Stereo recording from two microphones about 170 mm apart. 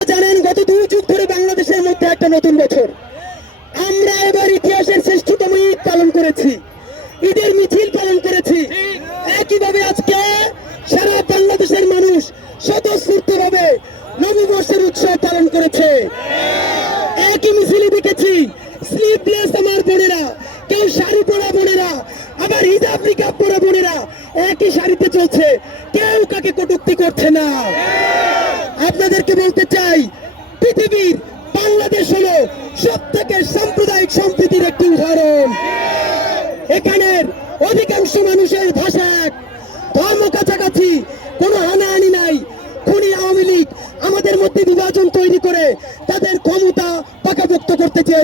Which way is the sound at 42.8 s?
30° left (ahead or behind).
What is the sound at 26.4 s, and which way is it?
A man's voice, 35° left (ahead or behind).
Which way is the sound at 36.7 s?
35° left (ahead or behind).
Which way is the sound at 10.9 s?
30° left (ahead or behind).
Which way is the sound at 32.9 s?
40° left (ahead or behind).